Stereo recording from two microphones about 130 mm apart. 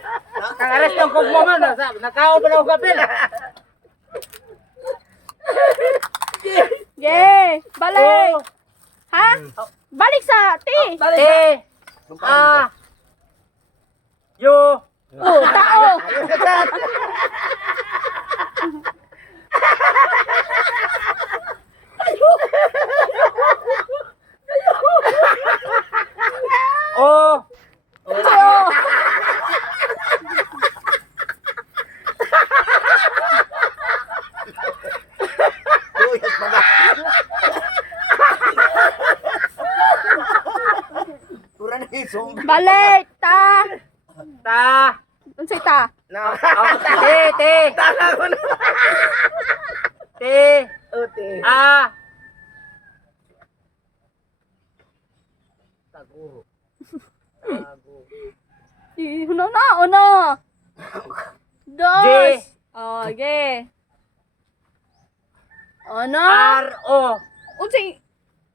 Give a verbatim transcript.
Ang alas ng kog mo man, nakao pa na kapil. Yeah, balik. Ha? Balik sa T. T. Ah. Yo. Oh, tao. Oh. Oh. Balik ta. Ta. Unsay ta? No. Te te. Ta ko na. Te. O te. Ah. Taguro. Tago. Eh, una na, una. Dos. Oh, okay. Ano? R O. Unsay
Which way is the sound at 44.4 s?
10° left (ahead or behind).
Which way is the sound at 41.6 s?
30° left (ahead or behind).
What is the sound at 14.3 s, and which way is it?
Speech, 15° left (ahead or behind).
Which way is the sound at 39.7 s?
40° left (ahead or behind).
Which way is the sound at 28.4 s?
15° left (ahead or behind).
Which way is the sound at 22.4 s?
5° right (ahead or behind).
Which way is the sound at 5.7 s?
50° right (ahead or behind).